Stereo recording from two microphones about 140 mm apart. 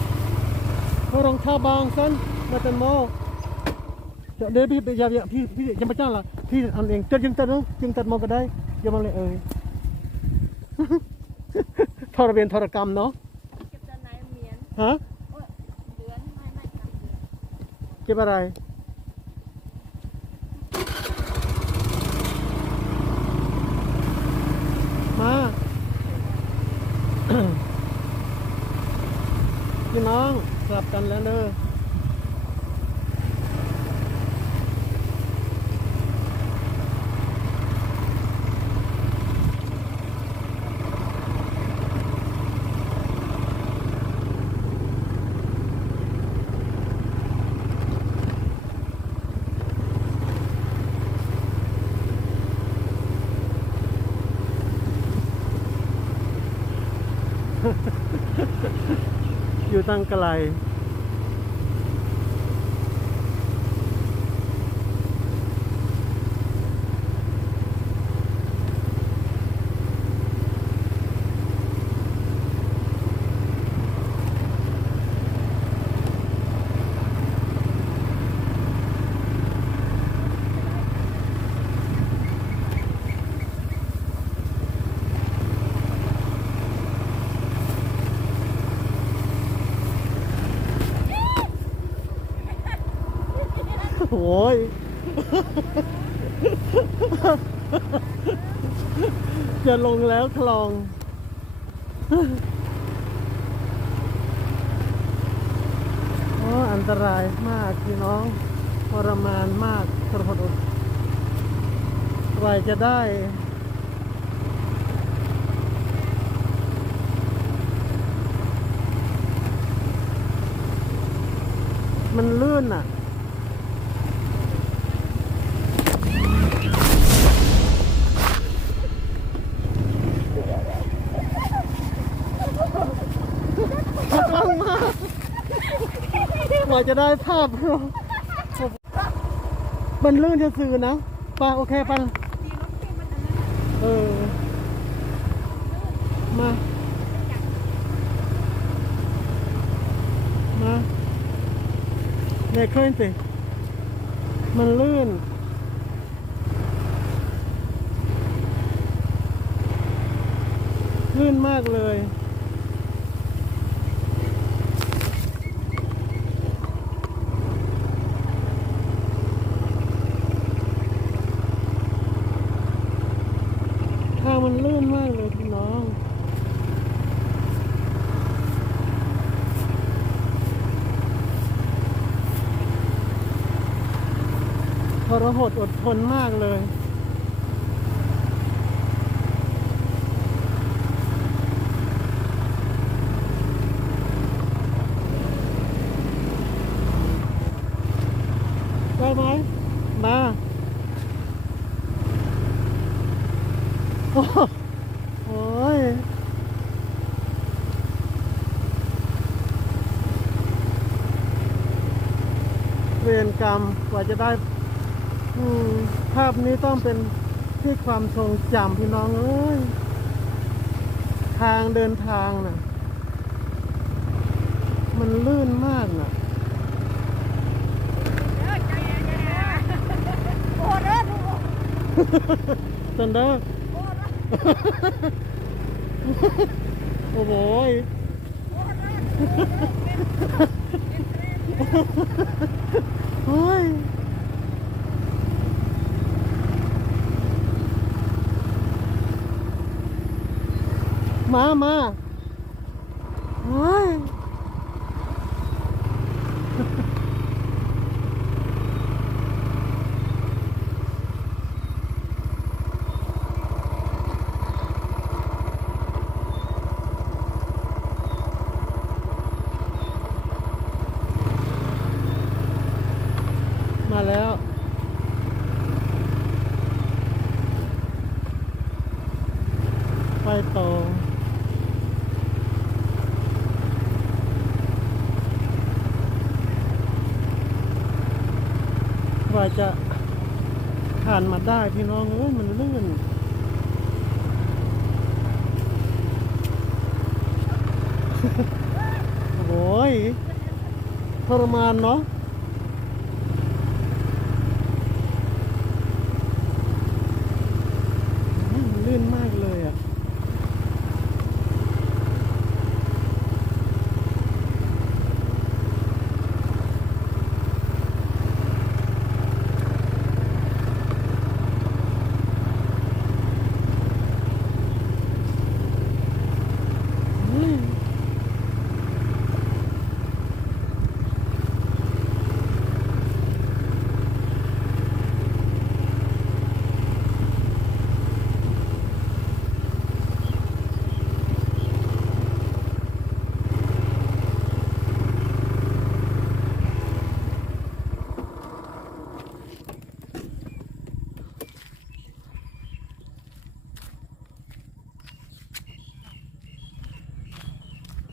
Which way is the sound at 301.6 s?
50° left (ahead or behind).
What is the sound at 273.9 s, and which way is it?
Vehicle, 45° left (ahead or behind).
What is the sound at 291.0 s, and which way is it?
Speech, 50° left (ahead or behind).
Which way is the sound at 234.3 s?
70° left (ahead or behind).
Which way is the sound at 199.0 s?
50° left (ahead or behind).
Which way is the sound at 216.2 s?
20° left (ahead or behind).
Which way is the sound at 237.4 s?
80° left.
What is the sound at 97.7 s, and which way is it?
Vehicle, 45° left (ahead or behind).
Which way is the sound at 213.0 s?
25° left (ahead or behind).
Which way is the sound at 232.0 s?
20° left (ahead or behind).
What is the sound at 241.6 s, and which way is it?
Vehicle, 90° left.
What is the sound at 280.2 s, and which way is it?
Vehicle, 40° left (ahead or behind).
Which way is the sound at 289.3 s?
45° left (ahead or behind).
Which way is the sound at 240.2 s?
30° left (ahead or behind).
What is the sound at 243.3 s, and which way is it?
Speech, 40° left (ahead or behind).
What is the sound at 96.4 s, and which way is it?
Owl, 40° left (ahead or behind).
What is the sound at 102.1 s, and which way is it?
Speech, 40° left (ahead or behind).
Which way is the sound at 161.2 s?
45° left (ahead or behind).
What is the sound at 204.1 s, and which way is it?
Vehicle, 40° left (ahead or behind).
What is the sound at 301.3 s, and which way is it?
Speech, 25° left (ahead or behind).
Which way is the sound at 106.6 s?
25° left (ahead or behind).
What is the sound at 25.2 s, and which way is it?
Vehicle, 40° left (ahead or behind).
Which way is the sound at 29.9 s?
35° left (ahead or behind).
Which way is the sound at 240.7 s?
45° left (ahead or behind).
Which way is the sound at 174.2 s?
45° left (ahead or behind).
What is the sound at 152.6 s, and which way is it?
Speech, 75° left (ahead or behind).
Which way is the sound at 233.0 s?
55° left (ahead or behind).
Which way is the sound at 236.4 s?
90° left.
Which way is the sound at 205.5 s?
30° left (ahead or behind).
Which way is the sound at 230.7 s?
10° right (ahead or behind).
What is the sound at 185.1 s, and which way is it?
Speech, 40° left (ahead or behind).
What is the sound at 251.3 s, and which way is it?
Speech, 35° left (ahead or behind).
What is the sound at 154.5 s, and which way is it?
Speech, 50° left (ahead or behind).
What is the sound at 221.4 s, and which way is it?
Speech, 25° left (ahead or behind).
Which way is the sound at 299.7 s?
55° left (ahead or behind).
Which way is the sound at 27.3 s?
45° left (ahead or behind).